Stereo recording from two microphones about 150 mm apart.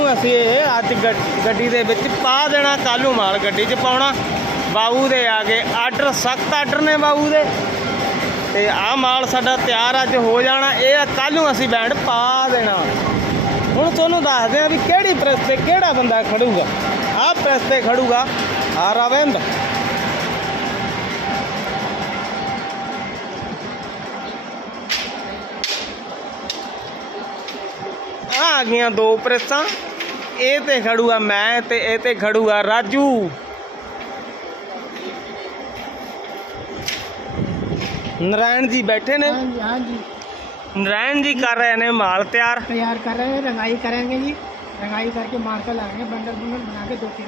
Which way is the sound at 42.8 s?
20° left (ahead or behind).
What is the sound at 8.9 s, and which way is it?
Speech, 5° right (ahead or behind).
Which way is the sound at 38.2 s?
30° left (ahead or behind).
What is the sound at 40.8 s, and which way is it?
Speech, 5° right (ahead or behind).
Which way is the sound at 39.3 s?
45° right (ahead or behind).